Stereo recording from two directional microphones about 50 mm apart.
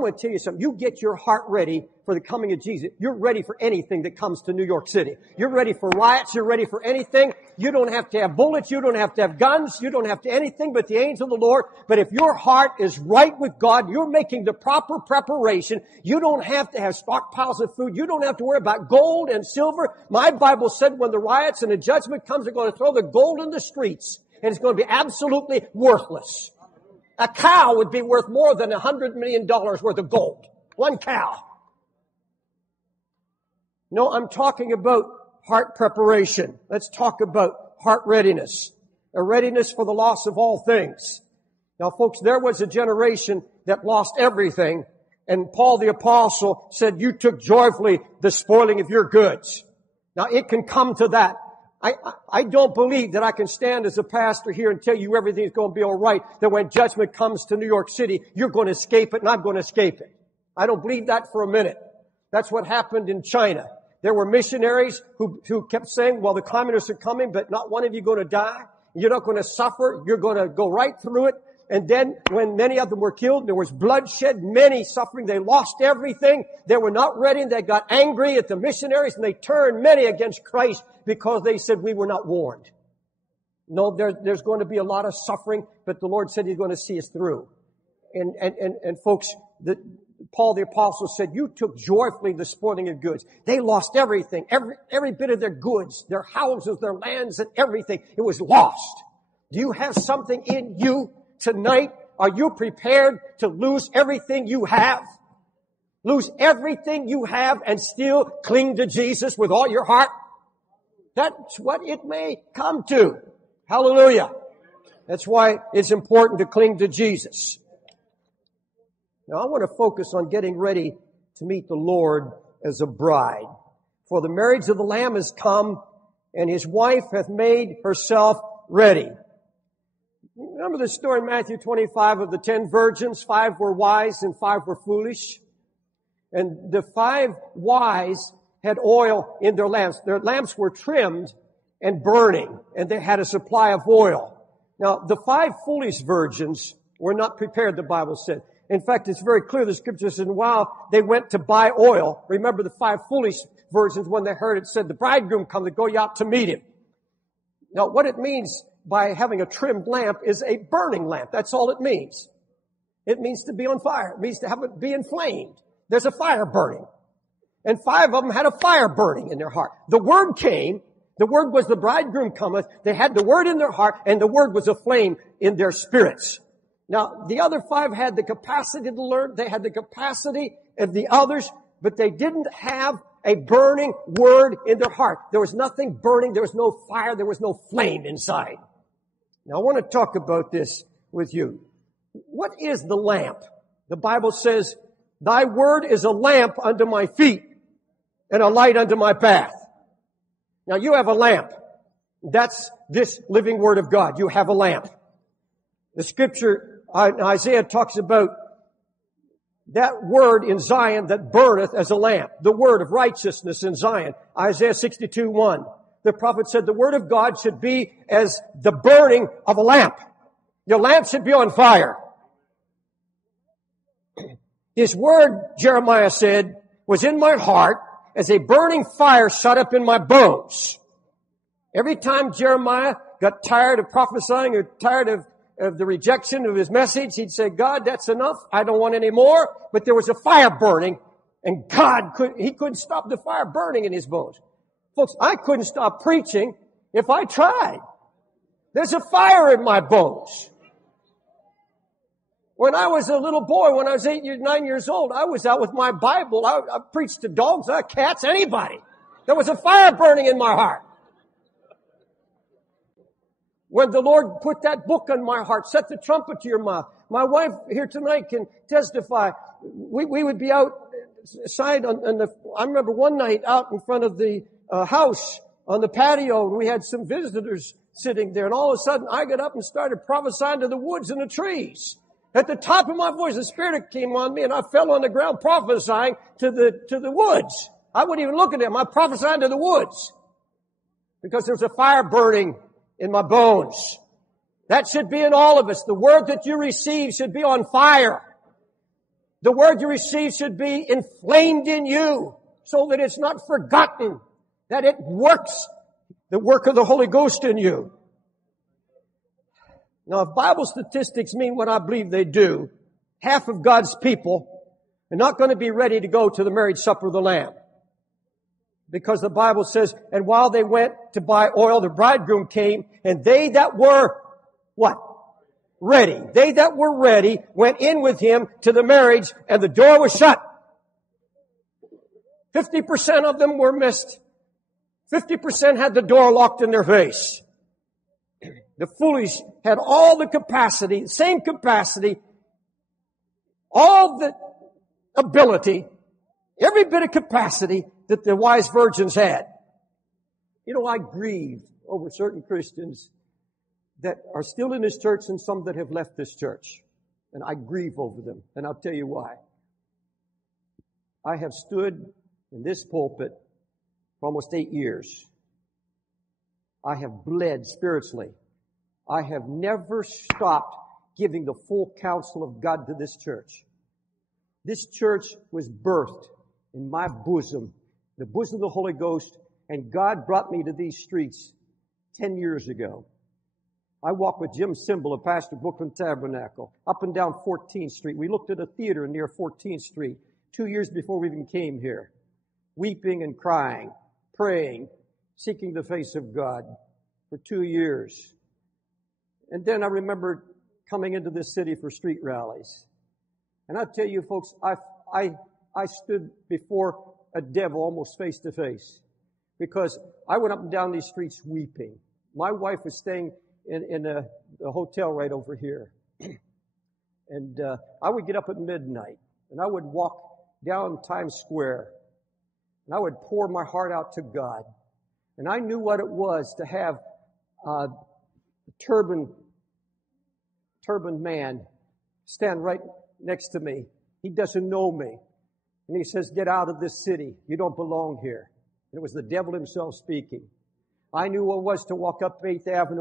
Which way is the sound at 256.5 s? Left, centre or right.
Right.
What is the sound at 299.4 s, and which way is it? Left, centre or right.
A man's voice, right.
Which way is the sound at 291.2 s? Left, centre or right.
Right.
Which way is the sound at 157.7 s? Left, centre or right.
Right.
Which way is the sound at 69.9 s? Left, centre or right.
Right.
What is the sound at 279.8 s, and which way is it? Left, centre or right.
A man's voice, right.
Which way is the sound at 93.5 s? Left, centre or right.
Right.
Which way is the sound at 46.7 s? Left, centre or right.
Right.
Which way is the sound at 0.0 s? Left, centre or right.
Right.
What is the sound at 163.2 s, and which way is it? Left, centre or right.
A man's voice, right.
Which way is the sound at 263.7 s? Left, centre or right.
Right.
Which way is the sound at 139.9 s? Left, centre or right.
Right.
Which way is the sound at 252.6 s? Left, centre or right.
Right.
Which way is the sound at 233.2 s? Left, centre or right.
Right.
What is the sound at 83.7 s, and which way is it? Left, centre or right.
A man's voice, right.